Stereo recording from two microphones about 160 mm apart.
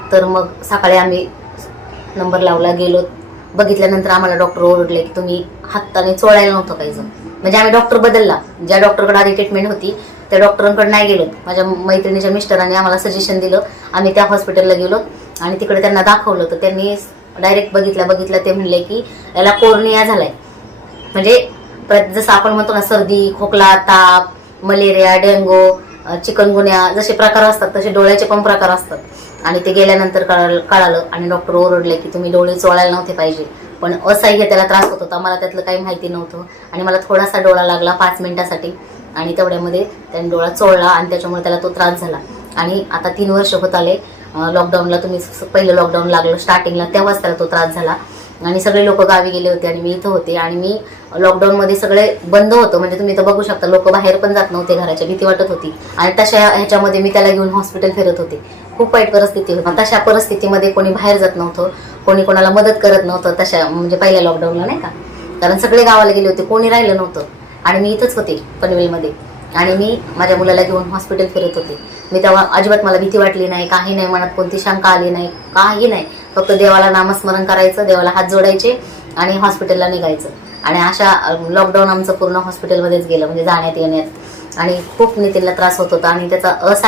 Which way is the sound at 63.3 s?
20° right (ahead or behind).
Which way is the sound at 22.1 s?
20° right (ahead or behind).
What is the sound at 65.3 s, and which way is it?
A woman's voice, 20° right (ahead or behind).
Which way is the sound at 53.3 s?
20° right (ahead or behind).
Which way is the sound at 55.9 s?
20° right (ahead or behind).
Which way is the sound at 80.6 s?
20° right (ahead or behind).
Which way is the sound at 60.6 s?
20° right (ahead or behind).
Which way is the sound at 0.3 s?
20° right (ahead or behind).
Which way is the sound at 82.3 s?
20° right (ahead or behind).